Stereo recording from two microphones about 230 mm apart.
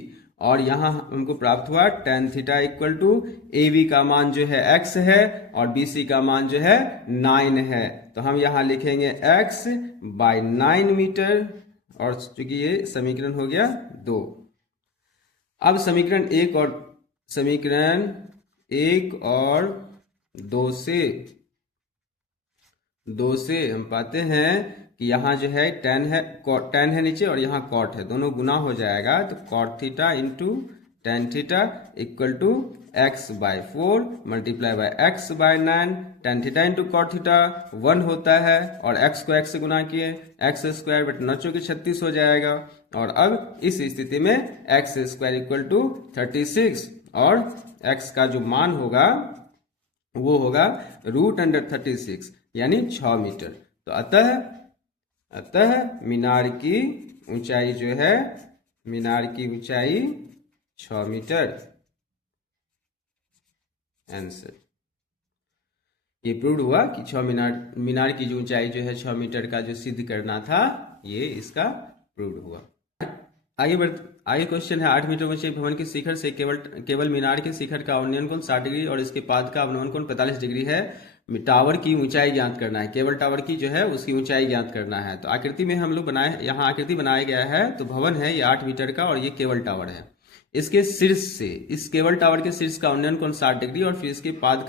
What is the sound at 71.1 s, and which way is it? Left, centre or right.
Speech, left.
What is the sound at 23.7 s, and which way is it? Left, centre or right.
Speech, left.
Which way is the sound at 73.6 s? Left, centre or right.
Left.